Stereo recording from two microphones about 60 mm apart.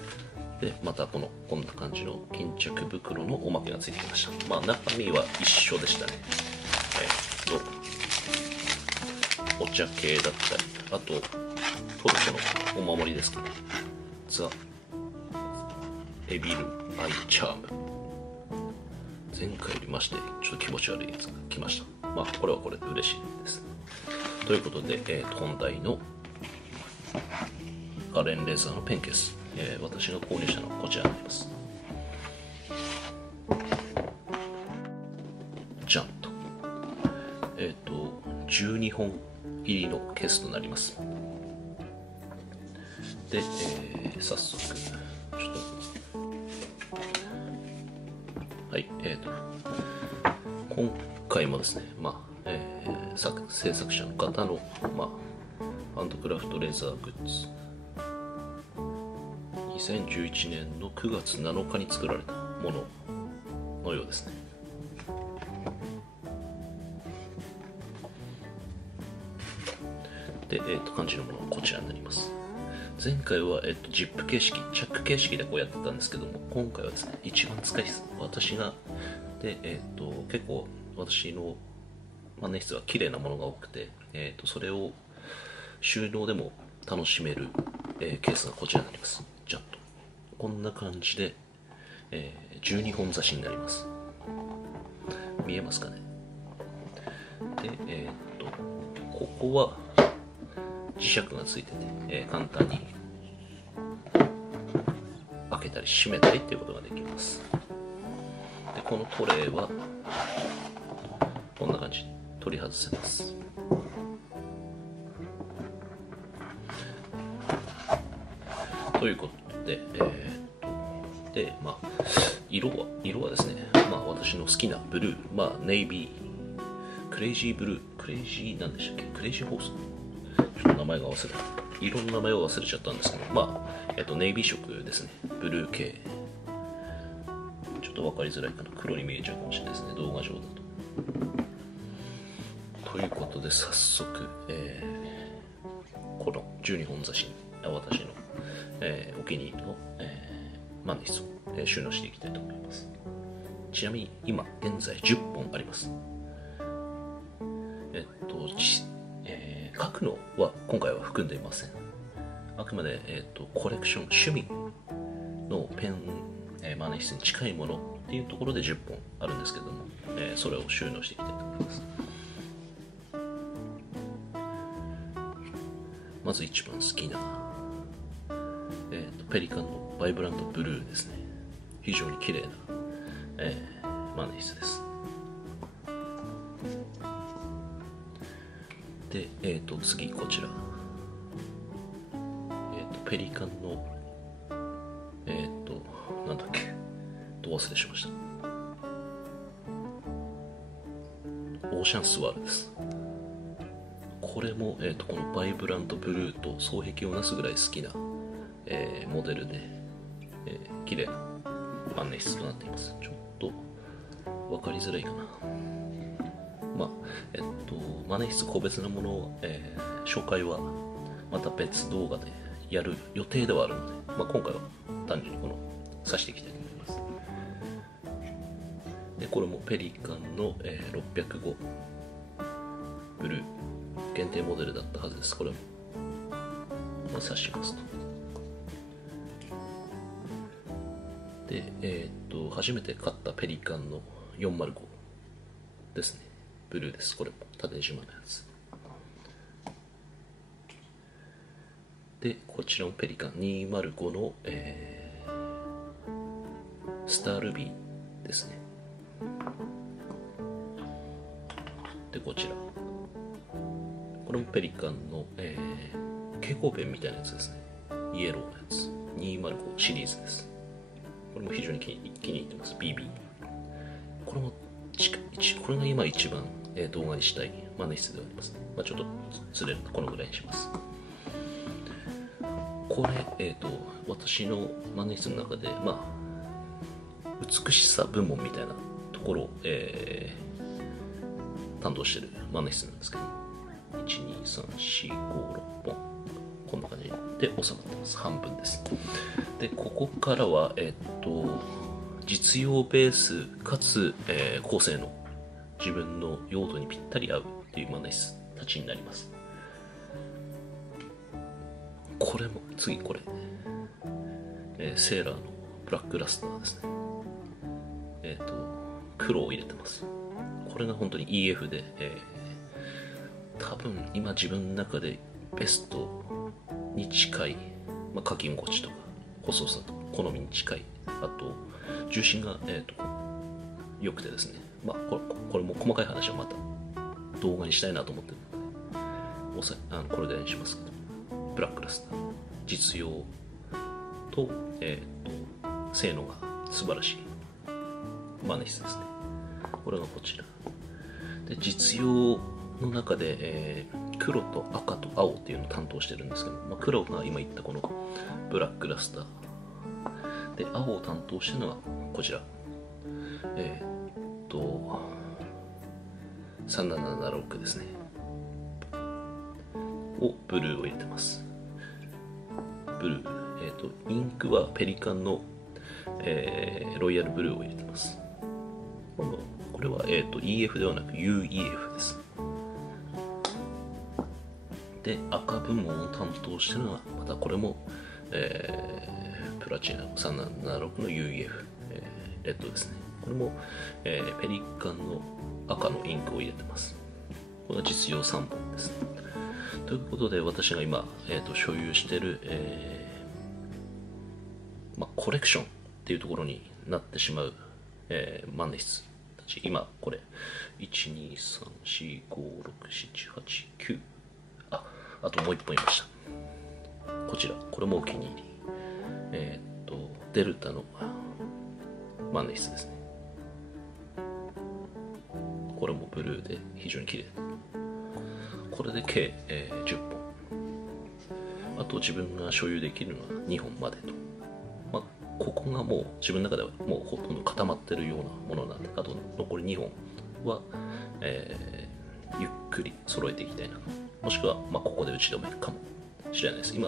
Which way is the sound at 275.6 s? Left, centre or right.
Right.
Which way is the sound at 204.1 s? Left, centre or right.
Right.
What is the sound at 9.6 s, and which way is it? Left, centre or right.
Speech, centre.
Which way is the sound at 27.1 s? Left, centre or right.
Centre.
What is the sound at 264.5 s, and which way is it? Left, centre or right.
Speech, right.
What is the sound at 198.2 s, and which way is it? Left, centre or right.
Music, centre.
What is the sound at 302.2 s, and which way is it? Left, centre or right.
Speech, right.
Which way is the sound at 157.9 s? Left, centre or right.
Centre.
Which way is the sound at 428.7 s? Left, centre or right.
Right.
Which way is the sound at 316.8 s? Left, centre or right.
Centre.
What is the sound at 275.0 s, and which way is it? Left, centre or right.
Music, right.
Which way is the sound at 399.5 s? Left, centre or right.
Right.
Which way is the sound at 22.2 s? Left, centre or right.
Centre.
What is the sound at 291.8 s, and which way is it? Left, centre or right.
Speech, right.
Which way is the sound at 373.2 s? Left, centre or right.
Centre.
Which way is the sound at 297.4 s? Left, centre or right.
Right.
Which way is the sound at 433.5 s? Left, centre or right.
Right.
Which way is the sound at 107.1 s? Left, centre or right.
Right.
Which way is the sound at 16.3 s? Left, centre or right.
Centre.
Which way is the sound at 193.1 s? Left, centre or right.
Centre.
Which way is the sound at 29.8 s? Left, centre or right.
Right.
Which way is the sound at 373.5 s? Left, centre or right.
Centre.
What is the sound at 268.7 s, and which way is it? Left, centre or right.
Speech, right.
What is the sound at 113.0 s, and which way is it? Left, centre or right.
Speech, right.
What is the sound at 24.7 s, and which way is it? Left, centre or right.
Speech, right.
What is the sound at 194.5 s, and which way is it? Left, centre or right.
Music, centre.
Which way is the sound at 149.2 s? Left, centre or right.
Centre.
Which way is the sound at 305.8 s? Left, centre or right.
Centre.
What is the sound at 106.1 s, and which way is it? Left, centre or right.
Speech, centre.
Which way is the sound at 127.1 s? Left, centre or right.
Right.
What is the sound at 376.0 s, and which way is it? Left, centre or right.
Music, centre.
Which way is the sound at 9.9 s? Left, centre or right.
Centre.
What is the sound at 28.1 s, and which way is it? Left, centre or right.
Speech, right.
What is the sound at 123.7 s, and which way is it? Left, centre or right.
Music, centre.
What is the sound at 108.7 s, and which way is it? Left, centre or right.
Speech, centre.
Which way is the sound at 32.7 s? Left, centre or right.
Centre.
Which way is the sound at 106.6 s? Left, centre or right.
Centre.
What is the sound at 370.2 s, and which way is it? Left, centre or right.
Speech, centre.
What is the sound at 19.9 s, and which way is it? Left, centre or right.
Speech, right.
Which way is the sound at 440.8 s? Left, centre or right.
Right.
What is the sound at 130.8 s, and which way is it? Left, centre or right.
Speech, centre.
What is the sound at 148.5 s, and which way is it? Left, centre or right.
Music, right.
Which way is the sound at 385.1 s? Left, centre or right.
Centre.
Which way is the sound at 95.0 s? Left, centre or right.
Right.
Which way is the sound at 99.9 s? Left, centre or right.
Centre.